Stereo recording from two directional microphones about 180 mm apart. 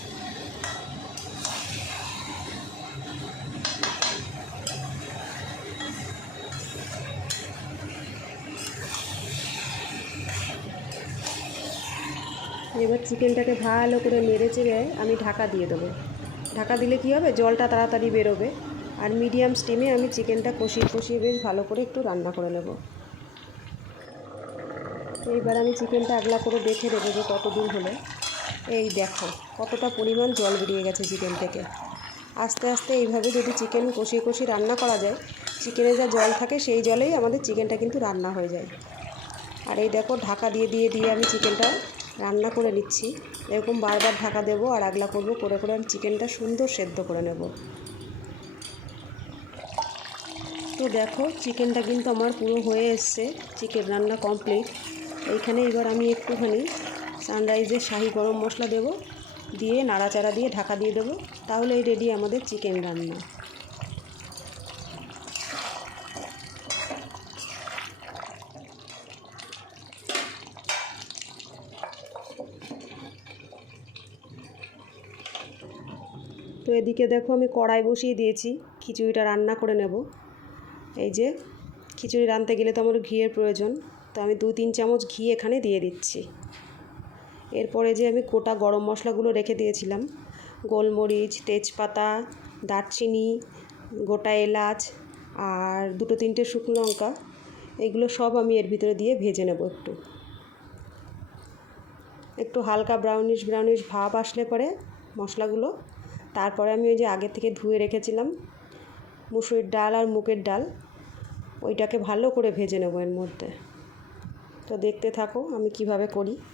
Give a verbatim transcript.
এবার চিকেনটাকে ভালো করে নেড়ে চেড়ে আমি ঢাকা দিয়ে দেবো। ঢাকা দিলে কী হবে, জলটা তাড়াতাড়ি বেরোবে। আর মিডিয়াম স্টিমে আমি চিকেনটা কষিয়ে কষিয়ে বেশ ভালো করে একটু রান্না করে নেব। এইবার আমি চিকেনটা আগলা করে দেখে দেবো যে কতদূর হলো। এই দেখো কতটা পরিমাণ জল বেরিয়ে গেছে চিকেন থেকে। আস্তে আস্তে এইভাবে যদি চিকেন কষিয়ে কষিয়ে রান্না করা যায়, চিকেনে যা জল থাকে সেই জলেই আমাদের চিকেনটা কিন্তু রান্না হয়ে যায়। আর এই দেখো ঢাকা দিয়ে দিয়ে দিয়ে আমি চিকেনটা রান্না করে নিচ্ছি। এরকম বারবার ঢাকা দেবো আর আগলা করবো, করে করে আমি চিকেনটা সুন্দর সেদ্ধ করে নেব। তো দেখো চিকেনটা কিন্তু আমার পুরো হয়ে এসছে, চিকেন রান্না কমপ্লিট। এইখানে এবার আমি একটুখানি সানরাইজের শাহি গরম মশলা দেব, দিয়ে নাড়াচাড়া দিয়ে ঢাকা দিয়ে দেবো। তাহলে এই রেডি আমাদের চিকেন রান্না। তো এদিকে দেখো আমি কড়াই বসিয়ে দিয়েছি, খিচুড়িটা রান্না করে নেব। এই যে খিচুড়ি রাঁধতে গেলে তো আমার ঘিয়ের প্রয়োজন, তো আমি দু তিন চামচ ঘি এখানে দিয়ে দিচ্ছি। এরপরে যে আমি গোটা গরম মশলাগুলো রেখে দিয়েছিলাম, গোলমরিচ, তেজপাতা, দারচিনি, গোটা এলাচ আর দুটো তিনটে শুকনো লঙ্কা, এগুলো সব আমি এর ভিতরে দিয়ে ভেজে নেব। একটু একটু হালকা ব্রাউনিশ ব্রাউনিশ ভাব আসলে পরে মশলাগুলো, তারপরে আমি ওই যে আগে থেকে ধুয়ে রেখেছিলাম মুসুরির ডাল আর মুগের ডাল, ওইটাকে ভালো করে ভেজে নেব এর মধ্যে। তো দেখতে থাকো আমি কিভাবে করি।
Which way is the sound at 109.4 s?
35° left (ahead or behind).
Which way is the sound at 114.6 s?
30° left (ahead or behind).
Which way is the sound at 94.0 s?
35° left (ahead or behind).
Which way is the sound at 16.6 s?
45° left (ahead or behind).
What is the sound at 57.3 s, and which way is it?
Speech, 35° left (ahead or behind).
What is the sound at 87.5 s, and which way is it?
A woman's voice, 40° left (ahead or behind).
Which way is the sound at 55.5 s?
40° left (ahead or behind).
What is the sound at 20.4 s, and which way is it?
Speech, 30° left (ahead or behind).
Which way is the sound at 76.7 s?
40° left (ahead or behind).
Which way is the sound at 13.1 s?
50° left (ahead or behind).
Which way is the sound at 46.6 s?
25° left (ahead or behind).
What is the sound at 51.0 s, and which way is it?
Speech, 35° left (ahead or behind).